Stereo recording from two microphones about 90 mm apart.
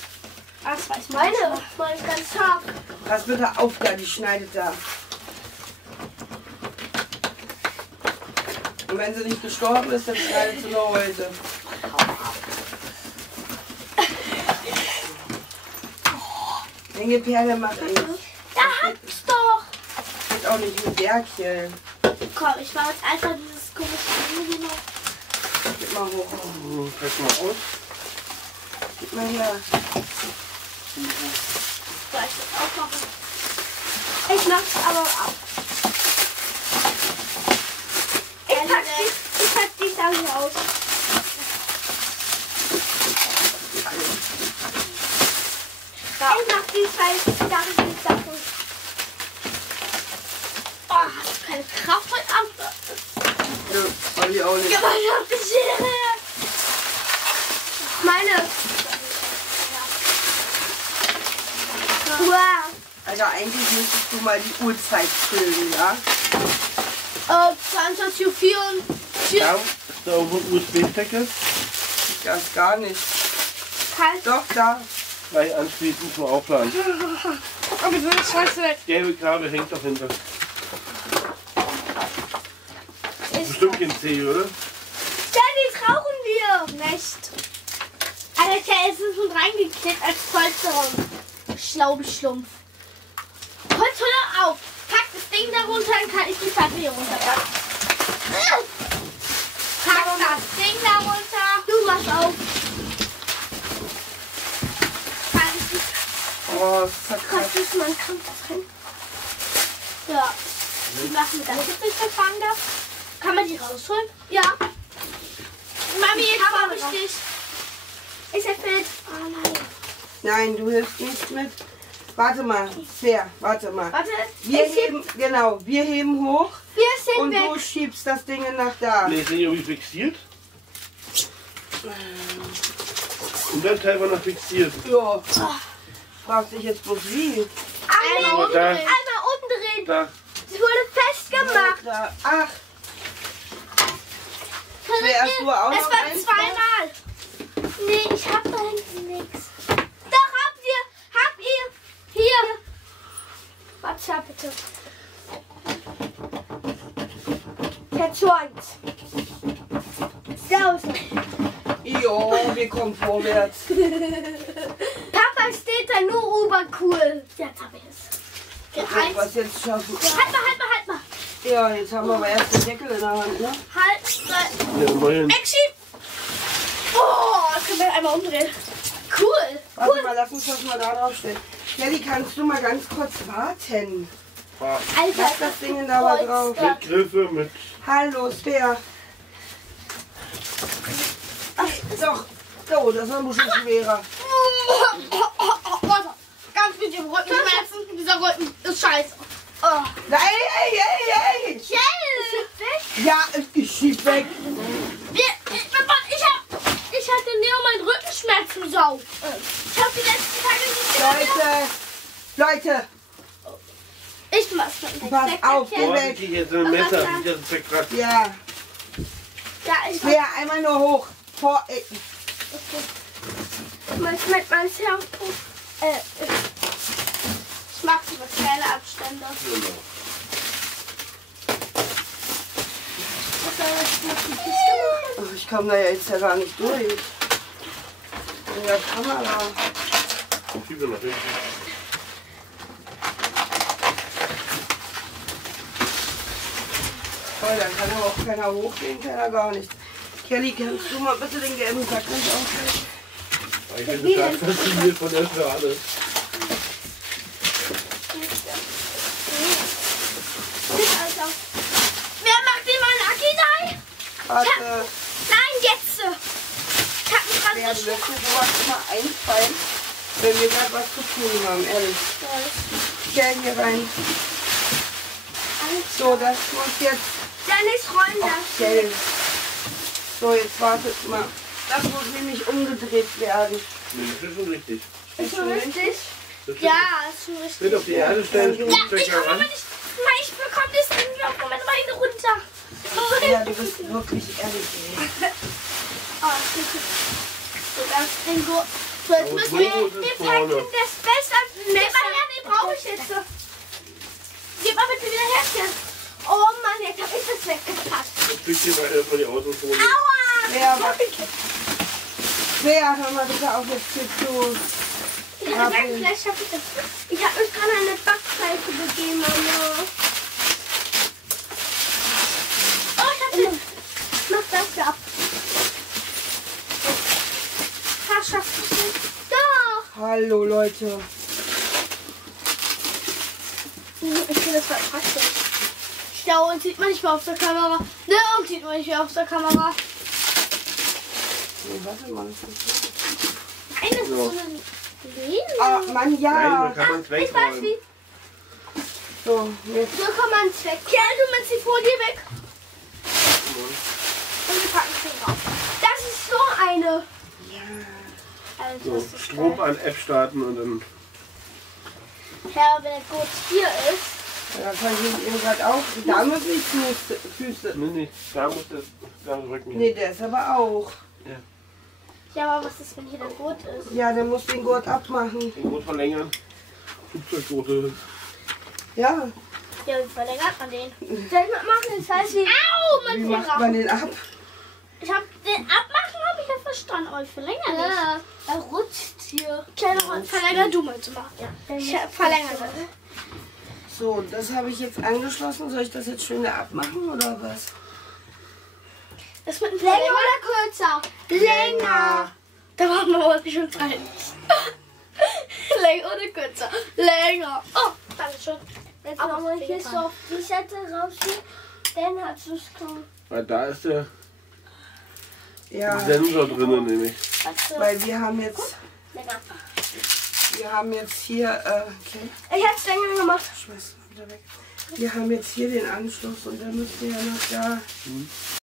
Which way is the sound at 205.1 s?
5° right (ahead or behind).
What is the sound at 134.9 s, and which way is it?
Speech, 5° right (ahead or behind).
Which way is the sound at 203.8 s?
5° right (ahead or behind).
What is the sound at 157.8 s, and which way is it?
Speech, 15° left (ahead or behind).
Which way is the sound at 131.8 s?
Centre (ahead or behind).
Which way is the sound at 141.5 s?
Centre (ahead or behind).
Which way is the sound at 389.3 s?
Centre (ahead or behind).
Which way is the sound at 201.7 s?
Centre (ahead or behind).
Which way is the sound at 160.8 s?
5° right (ahead or behind).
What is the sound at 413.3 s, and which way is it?
Speech, 30° right (ahead or behind).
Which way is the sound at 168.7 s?
Centre (ahead or behind).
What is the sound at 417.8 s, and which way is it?
Speech, 25° left (ahead or behind).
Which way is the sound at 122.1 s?
5° right (ahead or behind).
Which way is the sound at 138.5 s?
15° right (ahead or behind).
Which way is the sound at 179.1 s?
5° right (ahead or behind).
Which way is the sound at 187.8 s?
5° right (ahead or behind).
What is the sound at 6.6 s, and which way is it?
Typewriter, centre (ahead or behind).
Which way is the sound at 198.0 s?
10° right (ahead or behind).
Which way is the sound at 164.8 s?
20° left (ahead or behind).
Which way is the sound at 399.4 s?
Centre (ahead or behind).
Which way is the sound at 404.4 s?
10° right (ahead or behind).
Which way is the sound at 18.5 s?
Centre (ahead or behind).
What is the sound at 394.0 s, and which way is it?
Speech, 30° left (ahead or behind).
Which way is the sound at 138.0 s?
Centre (ahead or behind).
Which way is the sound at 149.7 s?
Centre (ahead or behind).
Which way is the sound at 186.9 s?
30° right (ahead or behind).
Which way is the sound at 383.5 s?
Centre (ahead or behind).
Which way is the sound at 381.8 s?
Centre (ahead or behind).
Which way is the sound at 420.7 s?
25° left (ahead or behind).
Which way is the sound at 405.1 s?
5° right (ahead or behind).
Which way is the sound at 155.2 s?
Centre (ahead or behind).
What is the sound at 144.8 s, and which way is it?
A woman's voice, centre (ahead or behind).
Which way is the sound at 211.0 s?
5° right (ahead or behind).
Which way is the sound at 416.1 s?
25° right (ahead or behind).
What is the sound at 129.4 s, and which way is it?
Speech, 15° right (ahead or behind).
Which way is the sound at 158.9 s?
Centre (ahead or behind).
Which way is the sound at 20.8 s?
5° left (ahead or behind).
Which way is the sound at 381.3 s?
5° right (ahead or behind).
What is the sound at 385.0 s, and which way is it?
A woman's voice, centre (ahead or behind).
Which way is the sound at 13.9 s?
Centre (ahead or behind).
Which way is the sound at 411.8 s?
5° right (ahead or behind).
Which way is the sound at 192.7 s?
Centre (ahead or behind).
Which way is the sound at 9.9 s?
Centre (ahead or behind).